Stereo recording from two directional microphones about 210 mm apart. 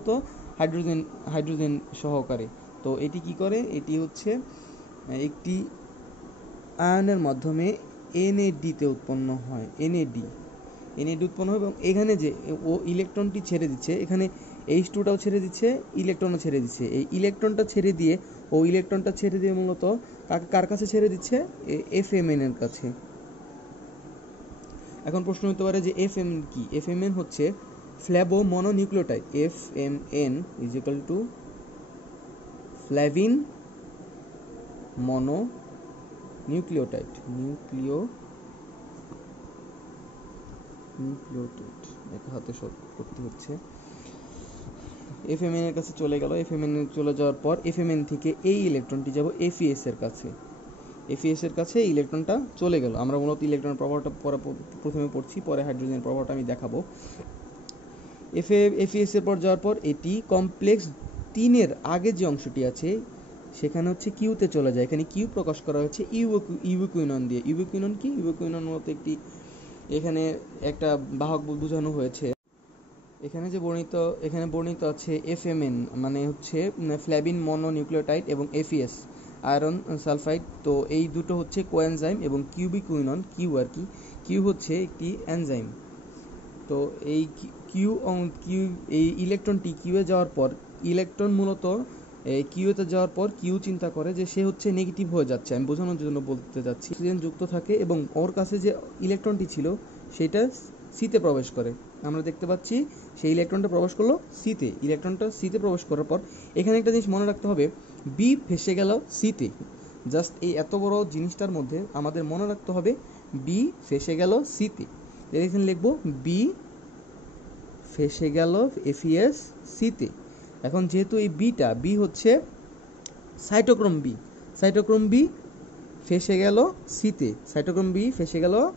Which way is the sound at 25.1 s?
5° left (ahead or behind).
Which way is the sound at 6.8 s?
15° left (ahead or behind).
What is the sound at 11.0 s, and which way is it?
Speech, 55° left (ahead or behind).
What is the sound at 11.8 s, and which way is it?
A man's voice, 15° left (ahead or behind).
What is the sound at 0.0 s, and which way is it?
A man's voice, 10° left (ahead or behind).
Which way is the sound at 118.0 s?
10° left (ahead or behind).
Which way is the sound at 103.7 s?
35° left (ahead or behind).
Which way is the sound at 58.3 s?
5° left (ahead or behind).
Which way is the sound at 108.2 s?
5° left (ahead or behind).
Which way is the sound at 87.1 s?
5° left (ahead or behind).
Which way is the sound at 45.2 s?
10° left (ahead or behind).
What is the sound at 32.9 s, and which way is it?
Speech, 10° left (ahead or behind).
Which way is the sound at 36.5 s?
40° left (ahead or behind).